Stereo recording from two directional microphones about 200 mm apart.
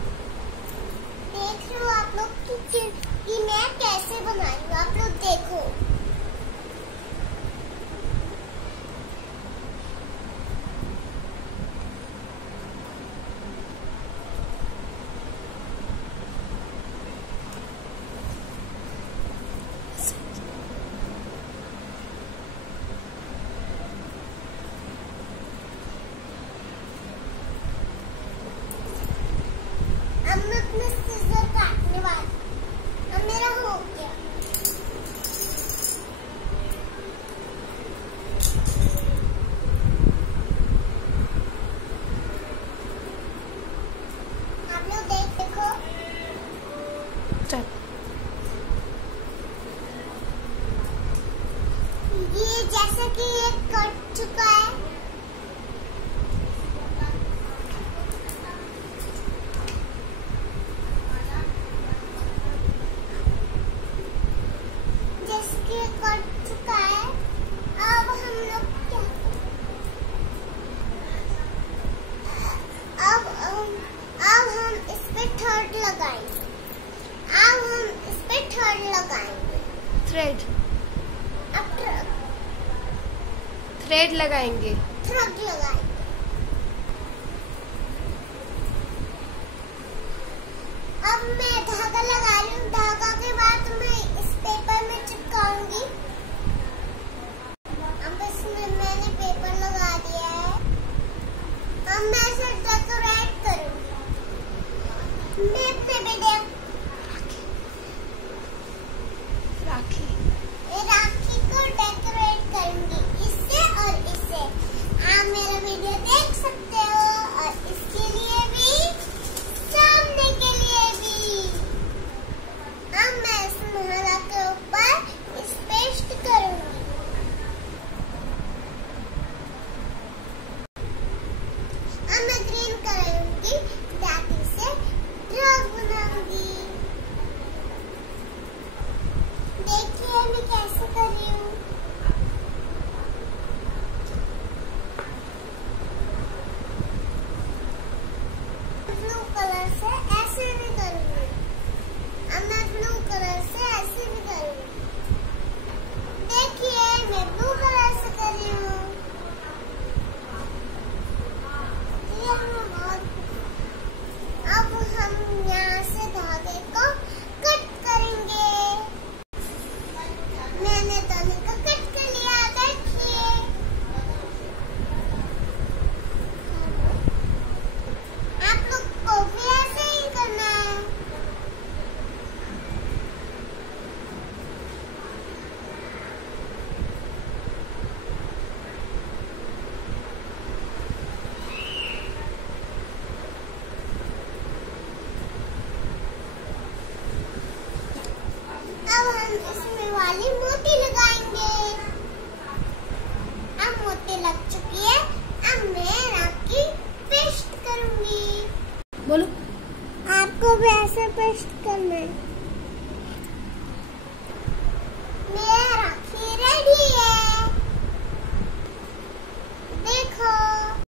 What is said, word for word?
देख लो आप लोग कि, कि मैं कैसे बना रही हूँ। आप लोग देखो, ये जैसा कि ये कट चुका है, जैसे कि ये कट चुका है। अब हम लोग क्या, अब अब हम इस पे थर्ड लगाएंगे। अब हम इस पे थर्ड लगाएंगे, थ्रेड थ्रेड लगाएंगे थ्रेड लगाएंगे अब मैं धागा लगा रही हूँ। धागा के बाद मैं इस पेपर में चिपकाऊंगी। अब इसमें मैंने पेपर लगा दिया है। अब मैं इसे डेकोरेट करूंगी। मैं अपने बेटे राखी राखी को डेकोरेट करूंगी इससे और इससे। आप मेरा वीडियो देख सकते हो और इसके लिए भी, सामने के लिए भी। अब मैं इस माला के ऊपर इस पेस्ट करूंगी। अब मैं ग्रीन करूंगी, ताकि से ड्रॉ बनाऊंगी। देखिए मैं कैसे कर रही हूँ। ब्लू कलर से ऐसे भी करूँगी। अब मैं ब्लू कलर से ऐसे भी करूँगी। देखिए मैं ब्लू कलर से कर रही हूँ। ये हम बहुत अब हम यहाँ से धागे को कट करेंगे। मैंने धागे को कट कर लिया। देखिए आप लोग को भी ऐसे ही करना है। अब हम इसमें वाली मोती लगाएंगे। अब मोती लग चुकी है। अब मैं राखी पेस्ट करूंगी। बोलो, आपको भी ऐसे पेस्ट करना है। मेरा राखी रेडी है। देखो।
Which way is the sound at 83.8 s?
Centre (ahead or behind).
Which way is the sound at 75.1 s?
15° right (ahead or behind).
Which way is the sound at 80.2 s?
5° right (ahead or behind).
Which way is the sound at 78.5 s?
15° right (ahead or behind).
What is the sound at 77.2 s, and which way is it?
Babbling, 20° right (ahead or behind).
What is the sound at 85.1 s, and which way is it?
Children playing, 15° right (ahead or behind).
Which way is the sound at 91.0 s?
15° right (ahead or behind).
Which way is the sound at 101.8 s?
15° right (ahead or behind).